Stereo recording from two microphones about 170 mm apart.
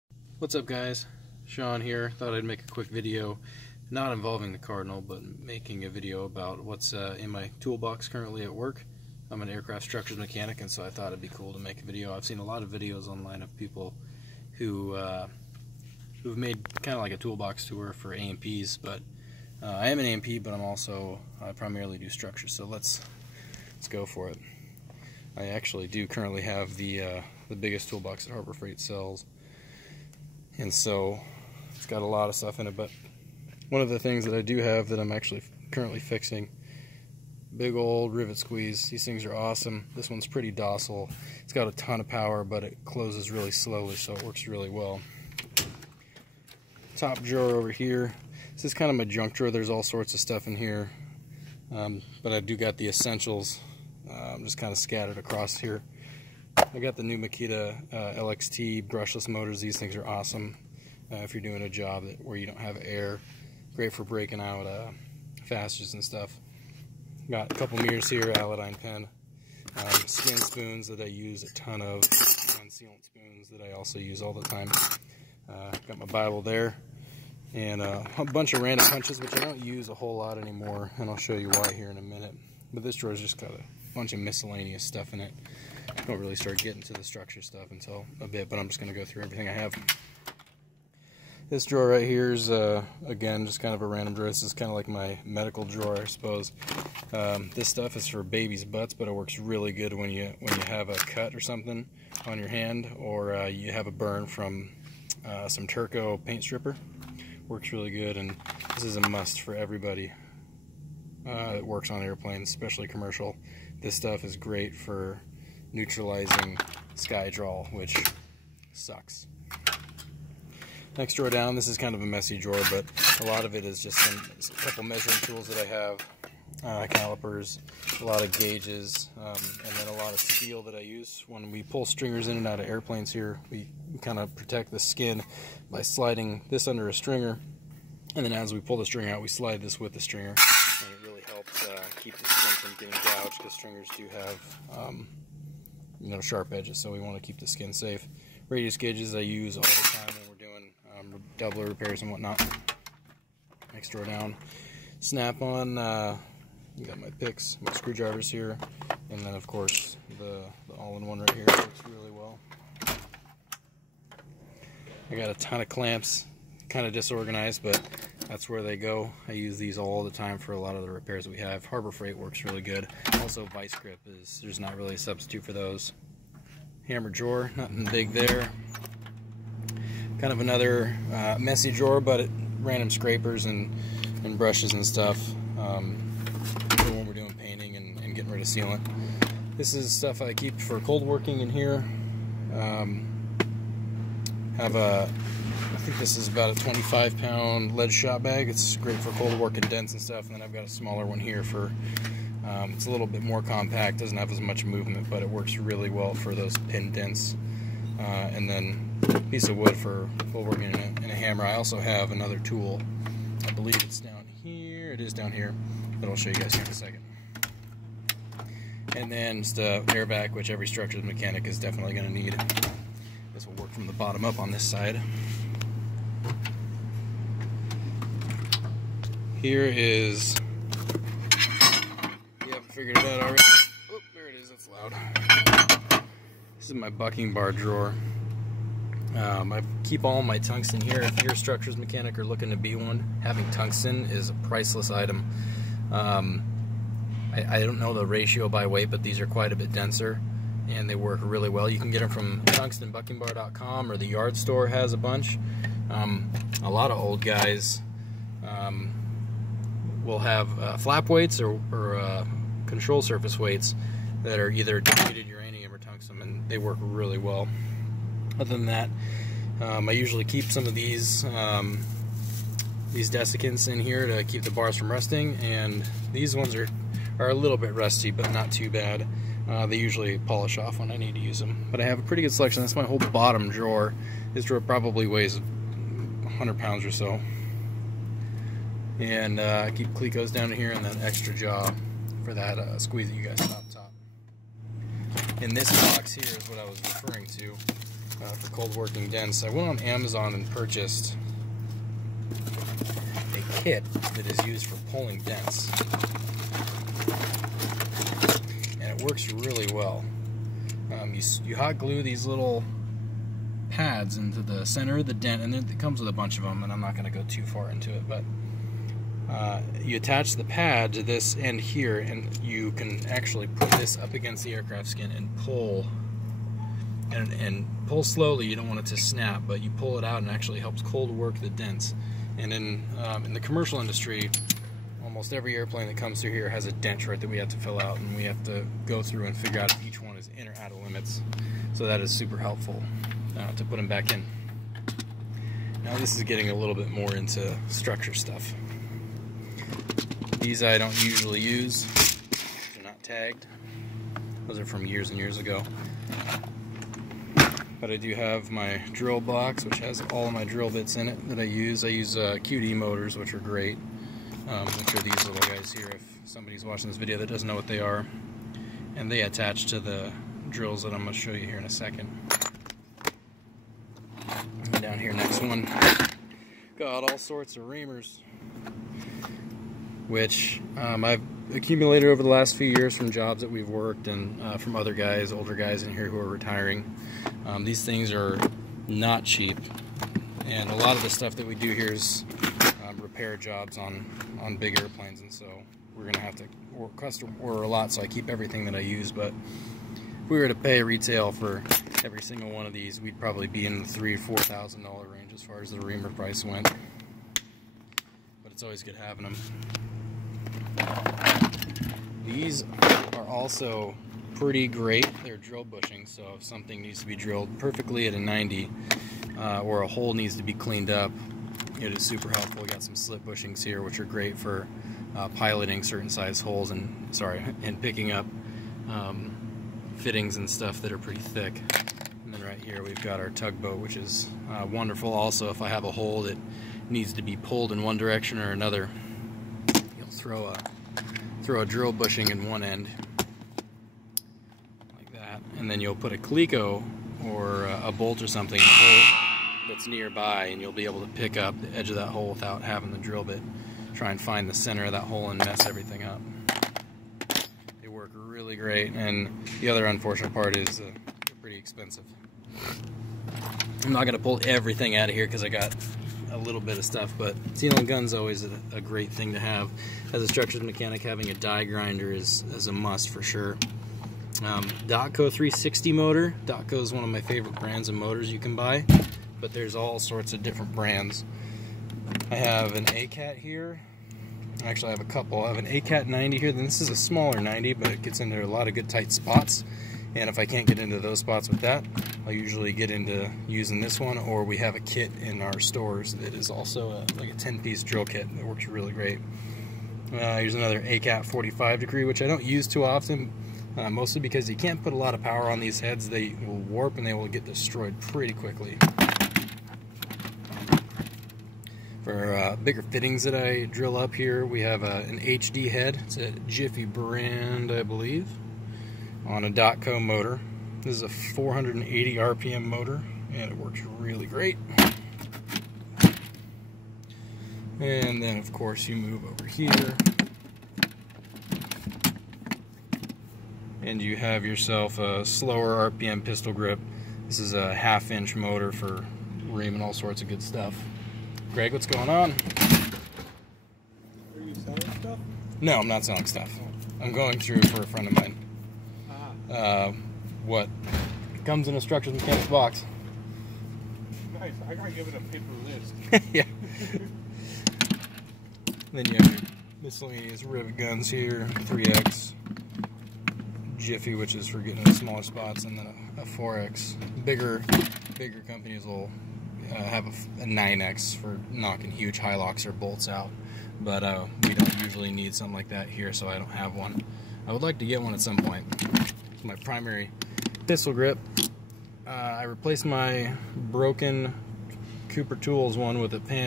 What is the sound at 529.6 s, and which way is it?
Speech, 30° left (ahead or behind).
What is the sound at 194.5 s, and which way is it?
Speech, 20° left (ahead or behind).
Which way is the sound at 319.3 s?
10° left (ahead or behind).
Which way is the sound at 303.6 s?
15° left (ahead or behind).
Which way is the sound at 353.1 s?
15° left (ahead or behind).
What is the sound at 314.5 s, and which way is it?
Speech, 5° left (ahead or behind).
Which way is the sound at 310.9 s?
15° left (ahead or behind).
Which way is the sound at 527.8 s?
20° left (ahead or behind).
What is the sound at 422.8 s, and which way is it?
Speech, 50° left (ahead or behind).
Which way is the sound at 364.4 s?
30° left (ahead or behind).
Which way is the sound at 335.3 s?
15° left (ahead or behind).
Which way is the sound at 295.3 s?
15° left (ahead or behind).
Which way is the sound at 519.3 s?
15° left (ahead or behind).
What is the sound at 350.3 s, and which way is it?
Speech, 15° left (ahead or behind).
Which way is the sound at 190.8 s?
35° left (ahead or behind).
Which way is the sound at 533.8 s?
10° left (ahead or behind).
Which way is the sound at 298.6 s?
30° left (ahead or behind).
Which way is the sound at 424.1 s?
15° left (ahead or behind).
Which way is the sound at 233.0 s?
10° left (ahead or behind).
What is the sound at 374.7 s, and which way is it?
Keys jangling, 15° left (ahead or behind).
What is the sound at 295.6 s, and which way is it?
Speech, 30° left (ahead or behind).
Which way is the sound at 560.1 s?
15° left (ahead or behind).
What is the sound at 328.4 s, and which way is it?
Speech, centre (ahead or behind).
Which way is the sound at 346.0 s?
15° right (ahead or behind).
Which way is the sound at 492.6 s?
15° left (ahead or behind).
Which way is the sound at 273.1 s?
10° left (ahead or behind).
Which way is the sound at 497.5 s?
15° left (ahead or behind).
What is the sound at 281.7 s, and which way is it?
Speech, 15° left (ahead or behind).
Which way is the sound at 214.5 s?
25° left (ahead or behind).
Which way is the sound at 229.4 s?
Centre (ahead or behind).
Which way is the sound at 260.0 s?
10° left (ahead or behind).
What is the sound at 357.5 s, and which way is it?
Speech, 10° left (ahead or behind).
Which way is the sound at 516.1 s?
20° left (ahead or behind).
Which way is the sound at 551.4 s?
10° left (ahead or behind).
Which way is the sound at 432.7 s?
10° left (ahead or behind).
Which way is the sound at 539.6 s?
Centre (ahead or behind).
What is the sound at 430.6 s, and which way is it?
Speech, 5° left (ahead or behind).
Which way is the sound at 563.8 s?
15° left (ahead or behind).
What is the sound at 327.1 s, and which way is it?
A man's voice, centre (ahead or behind).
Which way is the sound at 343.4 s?
10° right (ahead or behind).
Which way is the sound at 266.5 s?
10° left (ahead or behind).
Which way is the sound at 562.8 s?
15° left (ahead or behind).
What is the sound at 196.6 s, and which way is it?
Speech, 35° left (ahead or behind).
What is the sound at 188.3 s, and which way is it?
Speech, 20° left (ahead or behind).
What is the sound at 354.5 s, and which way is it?
Speech, 15° left (ahead or behind).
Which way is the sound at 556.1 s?
15° left (ahead or behind).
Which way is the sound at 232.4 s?
20° left (ahead or behind).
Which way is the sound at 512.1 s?
20° left (ahead or behind).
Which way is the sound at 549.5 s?
25° left (ahead or behind).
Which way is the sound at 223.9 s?
15° left (ahead or behind).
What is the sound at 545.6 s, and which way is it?
Speech, 20° left (ahead or behind).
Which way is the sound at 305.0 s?
25° left (ahead or behind).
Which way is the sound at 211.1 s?
20° left (ahead or behind).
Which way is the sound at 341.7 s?
15° right (ahead or behind).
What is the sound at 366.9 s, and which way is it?
Speech, 10° left (ahead or behind).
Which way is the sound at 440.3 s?
20° left (ahead or behind).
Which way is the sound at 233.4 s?
20° left (ahead or behind).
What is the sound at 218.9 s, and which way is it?
Speech, 15° left (ahead or behind).